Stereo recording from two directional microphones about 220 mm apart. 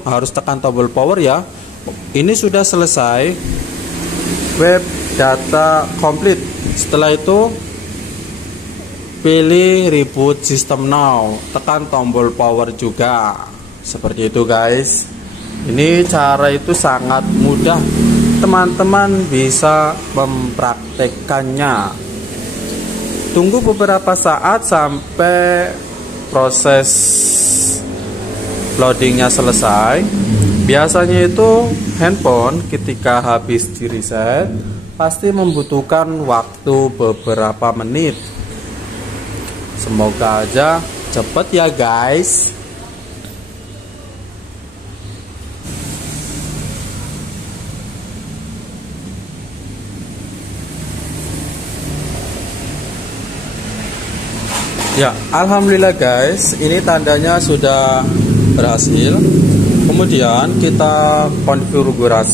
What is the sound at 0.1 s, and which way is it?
A man's voice, 30° left (ahead or behind).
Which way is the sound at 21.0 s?
15° right (ahead or behind).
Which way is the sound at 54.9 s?
5° left (ahead or behind).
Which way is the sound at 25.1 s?
15° right (ahead or behind).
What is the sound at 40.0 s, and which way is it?
Speech, 15° right (ahead or behind).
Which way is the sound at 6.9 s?
25° left (ahead or behind).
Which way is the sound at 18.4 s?
10° left (ahead or behind).